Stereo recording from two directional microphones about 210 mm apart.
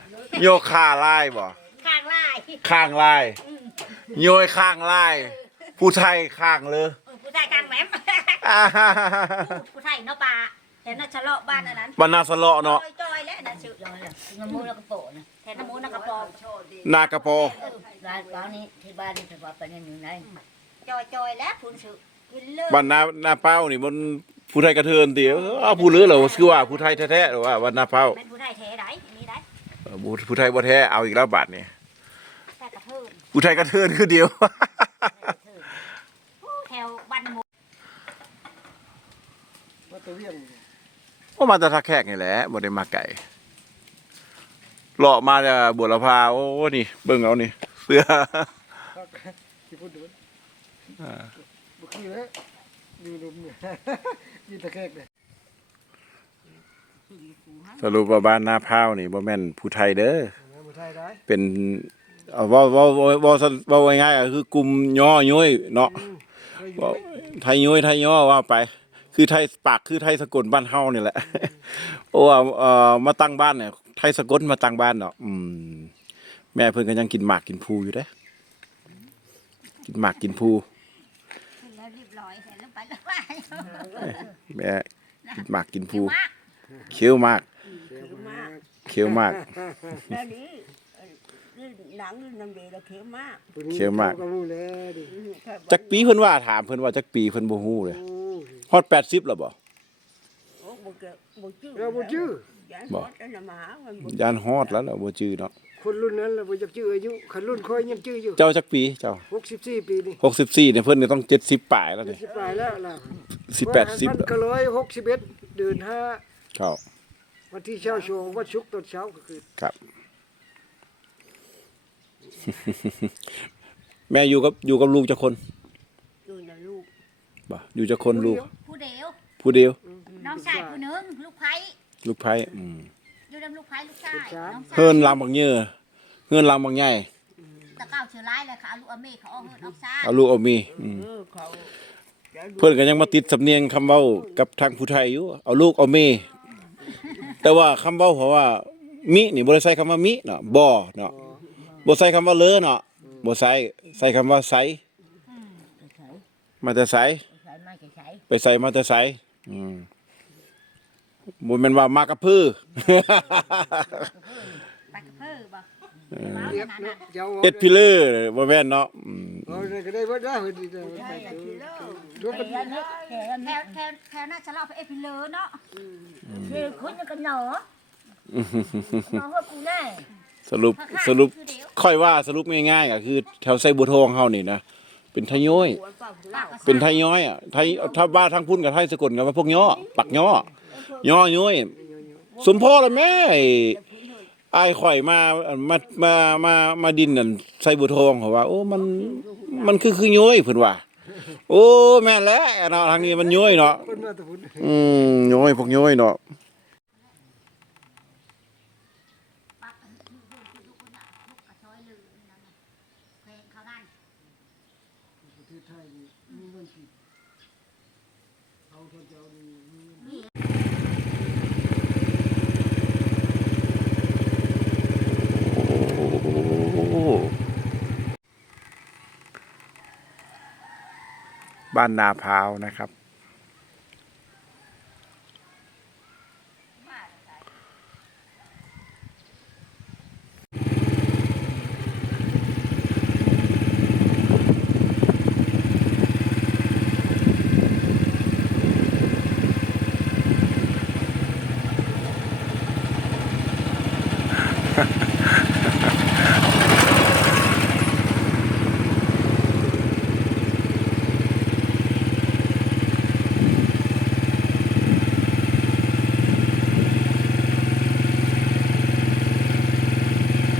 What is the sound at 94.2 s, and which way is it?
Speech, 10° left (ahead or behind).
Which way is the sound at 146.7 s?
20° right (ahead or behind).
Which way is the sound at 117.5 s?
5° left (ahead or behind).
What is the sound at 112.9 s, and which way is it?
Speech, 20° right (ahead or behind).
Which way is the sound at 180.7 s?
10° right (ahead or behind).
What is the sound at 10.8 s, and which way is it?
A woman's voice, 10° left (ahead or behind).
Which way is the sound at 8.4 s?
15° right (ahead or behind).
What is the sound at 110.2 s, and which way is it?
A man's voice, 25° right (ahead or behind).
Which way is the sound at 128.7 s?
15° right (ahead or behind).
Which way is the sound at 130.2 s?
10° right (ahead or behind).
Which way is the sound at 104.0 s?
20° right (ahead or behind).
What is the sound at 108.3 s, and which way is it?
A man's voice, 25° right (ahead or behind).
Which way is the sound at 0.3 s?
20° right (ahead or behind).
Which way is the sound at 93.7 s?
20° right (ahead or behind).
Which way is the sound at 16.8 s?
25° right (ahead or behind).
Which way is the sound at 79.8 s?
20° right (ahead or behind).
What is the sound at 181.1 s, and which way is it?
A man's voice, 25° right (ahead or behind).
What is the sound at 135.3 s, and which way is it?
A woman's voice, 25° right (ahead or behind).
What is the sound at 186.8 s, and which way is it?
A man's voice, 25° right (ahead or behind).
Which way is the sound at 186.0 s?
10° right (ahead or behind).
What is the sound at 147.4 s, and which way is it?
A woman's voice, 25° right (ahead or behind).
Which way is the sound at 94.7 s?
20° right (ahead or behind).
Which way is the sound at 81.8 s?
15° right (ahead or behind).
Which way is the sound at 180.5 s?
25° right (ahead or behind).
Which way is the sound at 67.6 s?
25° right (ahead or behind).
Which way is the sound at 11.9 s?
20° right (ahead or behind).